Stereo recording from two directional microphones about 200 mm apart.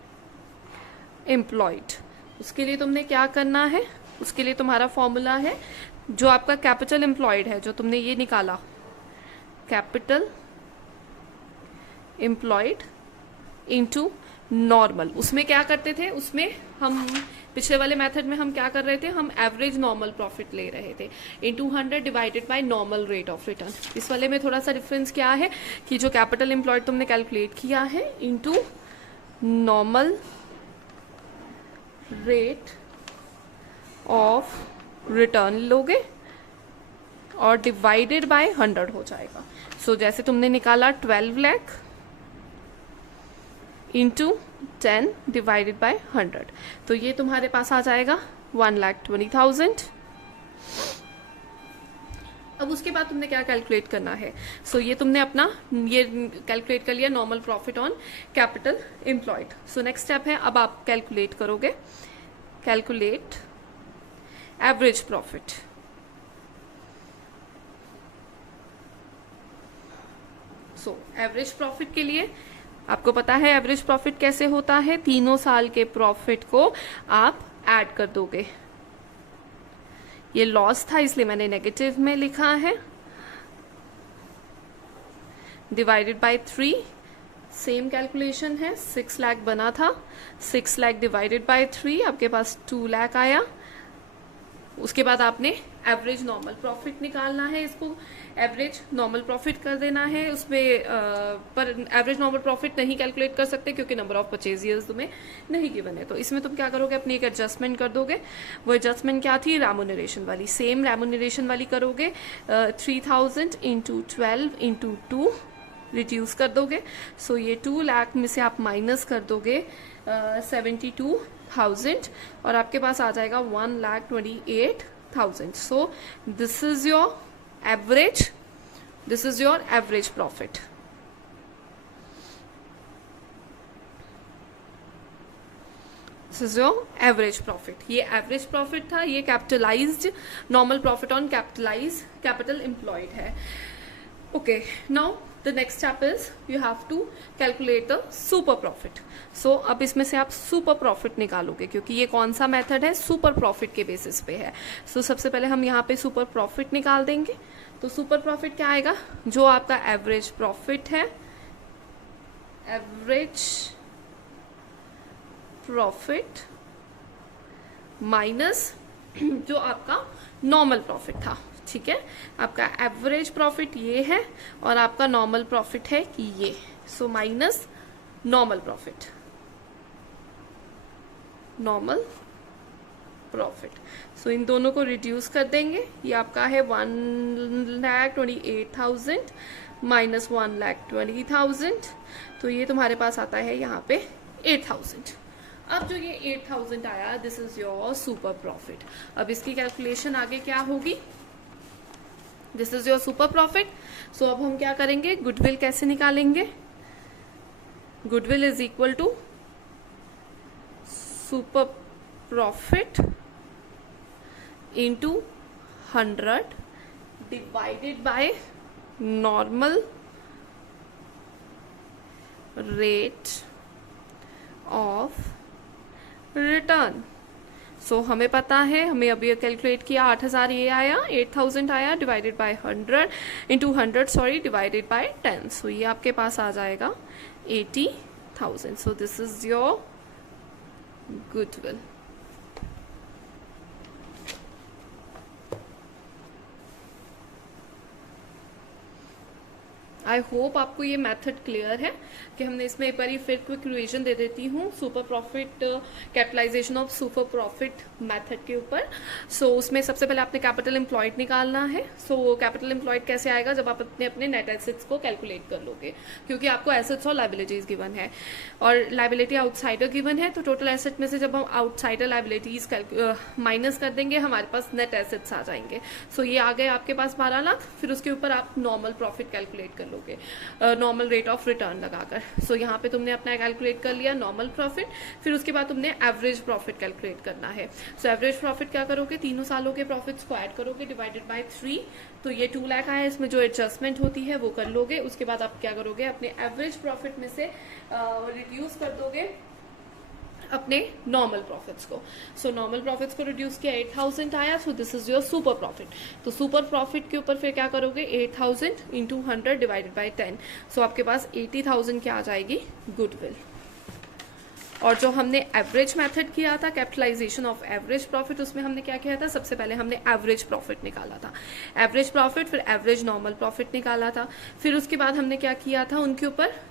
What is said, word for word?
Employed. उसके लिए तुमने क्या करना है, उसके लिए तुम्हारा फॉर्मूला है जो आपका कैपिटल एम्प्लॉयड है, जो तुमने ये निकाला, कैपिटल एम्प्लॉयड इनटू नॉर्मल। उसमें क्या करते थे, उसमें हम पिछले वाले मेथड में हम क्या कर रहे थे, हम एवरेज नॉर्मल प्रॉफिट ले रहे थे into hundred divided by normal rate of return. इस वाले में थोड़ा सा डिफरेंस क्या है कि जो कैपिटल एम्प्लॉयड तुमने कैलकुलेट किया है into normal rate of return लोगे और डिवाइडेड बाय हंड्रेड हो जाएगा। सो so, जैसे तुमने निकाला twelve lakh into ten divided by hundred, तो ये तुम्हारे पास आ जाएगा वन लाख ट्वेंटी थाउजेंड। अब उसके बाद तुमने क्या कैलकुलेट करना है, सो so, ये तुमने अपना ये कैलकुलेट कर लिया normal profit on capital employed. So next step है, अब आप कैलकुलेट करोगे, calculate average profit. So average profit के लिए आपको पता है एवरेज प्रॉफिट कैसे होता है, तीनों साल के प्रॉफिट को आप ऐड कर दोगे। ये लॉस था इसलिए मैंने नेगेटिव में लिखा है, divided by three. Same calculation है, सिक्स लाख बना था, six lakh divided by three, आपके पास टू लाख आया। उसके बाद आपने एवरेज नॉर्मल प्रॉफिट निकालना है, इसको एवरेज नॉर्मल प्रॉफिट कर देना है। उसमें पर एवरेज नॉर्मल प्रॉफिट नहीं कैलकुलेट कर सकते क्योंकि नंबर ऑफ परचेज ईयर्स तुम्हें नहीं गिवन है। तो इसमें तुम क्या करोगे, अपनी एक एडजस्टमेंट कर दोगे। वो एडजस्टमेंट क्या थी, रेम्यूनरेशन वाली, सेम रेम्यूनरेशन वाली करोगे। Three thousand into twelve into two reduce कर दोगे। सो so, ये टू लाख में से आप माइनस कर दोगे सेवेंटी टू थाउजेंड और आपके पास आ जाएगा one lakh twenty eight thousand. So this is your average, this is your average profit. This is your average profit. ये एवरेज प्रॉफिट था, ये capitalised normal profit on capitalise capital employed है। Okay, now the next step is you have to calculate the super profit. so अब इसमें से आप super profit निकालोगे क्योंकि ये कौन सा मेथड है, super profit के बेसिस पे है। so सबसे पहले हम यहाँ पे super profit निकाल देंगे। तो super profit क्या आएगा, जो आपका average profit है, average प्रॉफिट माइनस जो आपका नॉर्मल प्रॉफिट था, ठीक है। आपका एवरेज प्रॉफिट ये है और आपका नॉर्मल प्रॉफिट है कि ये, so minus normal profit, normal profit. सो इन दोनों को रिड्यूस कर देंगे। ये आपका है one lakh twenty eight thousand minus one lakh twenty thousand, तो ये तुम्हारे पास आता है यहाँ पे एट थाउजेंड। अब जो ये एट थाउजेंड आया, this is your super profit. अब इसकी कैलकुलेशन आगे क्या होगी, this is your super profit. सो अब हम क्या करेंगे, गुडविल कैसे निकालेंगे, goodwill is equal to super profit into hundred divided by normal rate of return. सो हमें पता है, हमें अभी कैलकुलेट किया, आठ हजार ये आया, एट थाउजेंड आया, divided by hundred into hundred sorry divided by ten. सो ये आपके पास आ जाएगा eighty thousand. So this is your goodwill. I hope आपको ये मेथड क्लियर है कि हमने इसमें एक बार फिर क्विक रिवीजन दे देती हूँ super profit, capitalisation of super profit method के ऊपर। सो so, उसमें सबसे पहले आपने कैपिटल एम्प्लॉयड निकालना है। सो कैपिटल एम्प्लॉयड कैसे आएगा, जब आप अपने अपने नेट एसेट्स को कैलकुलेट कर लोगे, क्योंकि आपको एसेट्स और लाइबिलिटीज गिवन है और लाइबिलिटी आउटसाइडर गिवन है। तो टोटल एसेट में से जब हम आउटसाइडर लाइबिलिटीज माइनस कर देंगे, हमारे पास नेट एसेट्स आ जाएंगे। सो so, ये आ गए आपके पास बारह लाख। फिर उसके ऊपर आप नॉर्मल प्रॉफिट कैलकुलेट कर लोगे, नॉर्मल रेट ऑफ रिटर्न लगाकर। सो so, यहाँ पे तुमने अपना कैलकुलेट कर लिया नॉर्मल प्रॉफिट। फिर उसके बाद तुमने एवरेज प्रॉफिट कैलकुलेट करना है। सो एवरेज प्रॉफिट क्या करोगे, तीनों सालों के प्रॉफिट्स को ऐड करोगे डिवाइडेड बाय थ्री। तो ये टू लाख आया, इसमें जो एडजस्टमेंट होती है वो कर लोगे। उसके बाद आप क्या करोगे, अपने एवरेज प्रॉफिट में से रिड्यूस कर दोगे अपने नॉर्मल प्रॉफिट्स को। सो नॉर्मल प्रॉफिट्स को रिड्यूस किया, एट थाउजेंड आया। So this is your super profit. तो सुपर प्रॉफिट के ऊपर फिर क्या करोगे, eight thousand into hundred divided by ten. सो आपके पास एटी थाउजेंड क्या आ जाएगी, गुडविल। और जो हमने एवरेज मेथड किया था, कैपिटलाइजेशन ऑफ एवरेज प्रॉफिट, उसमें हमने क्या किया था, सबसे पहले हमने एवरेज प्रॉफिट निकाला था, एवरेज प्रॉफिट, फिर एवरेज नॉर्मल प्रॉफिट निकाला था। फिर उसके बाद हमने क्या किया था, उनके ऊपर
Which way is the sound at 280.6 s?
45° right (ahead or behind).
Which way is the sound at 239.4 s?
55° right (ahead or behind).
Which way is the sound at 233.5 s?
55° right (ahead or behind).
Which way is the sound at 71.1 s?
60° right (ahead or behind).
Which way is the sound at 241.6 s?
45° right (ahead or behind).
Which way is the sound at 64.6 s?
60° right (ahead or behind).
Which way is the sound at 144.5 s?
55° right (ahead or behind).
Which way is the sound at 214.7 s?
60° right (ahead or behind).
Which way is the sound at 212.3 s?
55° right (ahead or behind).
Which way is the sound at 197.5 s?
55° right (ahead or behind).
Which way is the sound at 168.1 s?
60° right (ahead or behind).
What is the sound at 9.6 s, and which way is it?
A woman's voice, 55° right (ahead or behind).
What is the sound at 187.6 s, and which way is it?
A woman's voice, 60° right (ahead or behind).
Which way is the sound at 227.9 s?
55° right (ahead or behind).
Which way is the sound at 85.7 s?
60° right (ahead or behind).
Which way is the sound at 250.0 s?
45° right (ahead or behind).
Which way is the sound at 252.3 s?
55° right (ahead or behind).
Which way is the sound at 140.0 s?
60° right (ahead or behind).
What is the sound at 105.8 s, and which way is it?
Speech, 60° right (ahead or behind).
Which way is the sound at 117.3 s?
55° right (ahead or behind).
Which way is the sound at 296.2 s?
60° right (ahead or behind).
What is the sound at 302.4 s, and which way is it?
A woman's voice, 40° right (ahead or behind).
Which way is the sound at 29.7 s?
60° right (ahead or behind).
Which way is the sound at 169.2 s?
50° right (ahead or behind).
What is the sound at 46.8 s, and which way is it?
A woman's voice, 60° right (ahead or behind).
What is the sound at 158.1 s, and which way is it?
A woman's voice, 60° right (ahead or behind).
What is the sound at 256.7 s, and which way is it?
A woman's voice, 50° right (ahead or behind).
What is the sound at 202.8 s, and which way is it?
A woman's voice, 55° right (ahead or behind).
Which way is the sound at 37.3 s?
55° right (ahead or behind).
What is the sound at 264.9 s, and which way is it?
A woman's voice, 35° right (ahead or behind).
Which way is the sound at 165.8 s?
60° right (ahead or behind).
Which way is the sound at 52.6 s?
60° right (ahead or behind).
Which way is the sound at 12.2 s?
60° right (ahead or behind).